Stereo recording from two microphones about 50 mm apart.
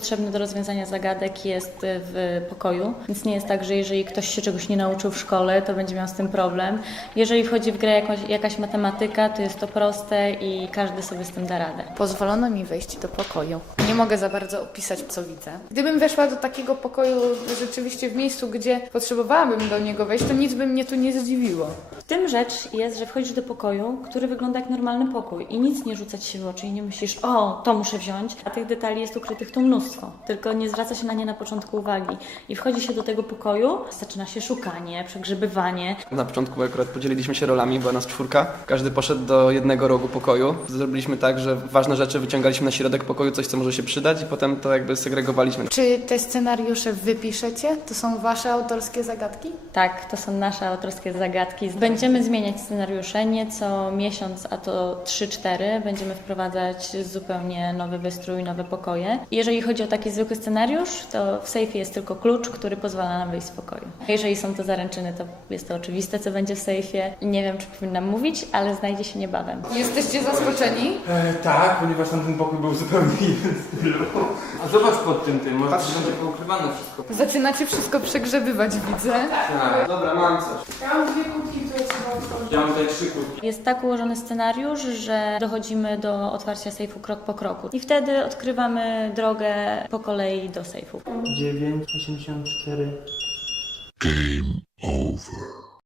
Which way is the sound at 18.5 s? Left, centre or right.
Left.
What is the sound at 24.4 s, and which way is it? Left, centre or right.
Speech, left.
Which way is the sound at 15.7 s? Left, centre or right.
Left.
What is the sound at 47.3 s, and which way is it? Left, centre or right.
A woman's voice, centre.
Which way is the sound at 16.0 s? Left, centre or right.
Left.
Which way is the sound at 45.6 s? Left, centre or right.
Centre.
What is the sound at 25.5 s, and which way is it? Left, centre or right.
A woman's voice, left.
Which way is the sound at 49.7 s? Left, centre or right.
Centre.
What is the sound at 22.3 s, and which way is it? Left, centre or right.
A woman's voice, left.